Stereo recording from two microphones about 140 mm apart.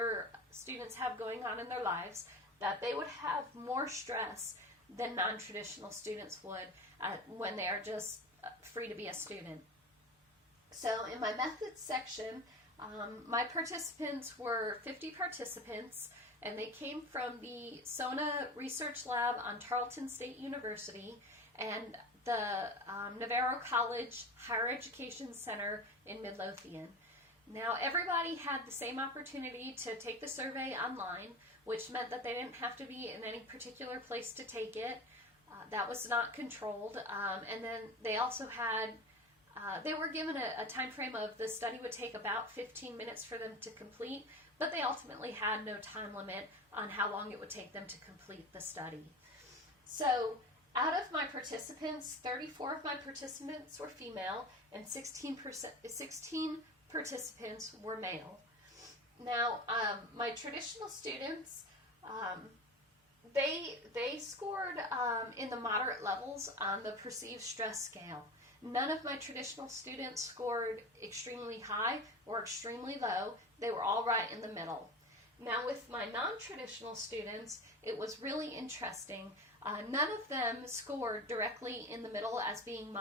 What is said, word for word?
students have going on in their lives, that they would have more stress than non-traditional students would uh, when they are just free to be a student. So in my methods section, um, my participants were fifty participants, and they came from the SONA Research Lab on Tarleton State University and the um, Navarro College Higher Education Center in Midlothian. Now, everybody had the same opportunity to take the survey online, which meant that they didn't have to be in any particular place to take it. Uh, that was not controlled. Um, and then they also had, uh, they were given a, a time frame of the study would take about fifteen minutes for them to complete, but they ultimately had no time limit on how long it would take them to complete the study. So, out of my participants, thirty-four of my participants were female, and sixteen percent, sixteen participants were male. Now, um, my traditional students, um, they they scored um, in the moderate levels on the perceived stress scale. None of my traditional students scored extremely high or extremely low. They were all right in the middle. Now, with my non-traditional students, it was really interesting. Uh, none of them scored directly in the middle as being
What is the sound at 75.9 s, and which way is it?
A woman's voice, 15° right (ahead or behind).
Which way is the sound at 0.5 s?
20° right (ahead or behind).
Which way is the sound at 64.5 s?
20° right (ahead or behind).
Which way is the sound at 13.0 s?
25° right (ahead or behind).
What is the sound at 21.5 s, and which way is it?
A woman's voice, 20° right (ahead or behind).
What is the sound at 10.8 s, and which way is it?
Speech, 25° right (ahead or behind).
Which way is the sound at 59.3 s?
25° right (ahead or behind).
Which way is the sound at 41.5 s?
15° right (ahead or behind).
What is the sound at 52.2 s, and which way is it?
A woman's voice, 30° right (ahead or behind).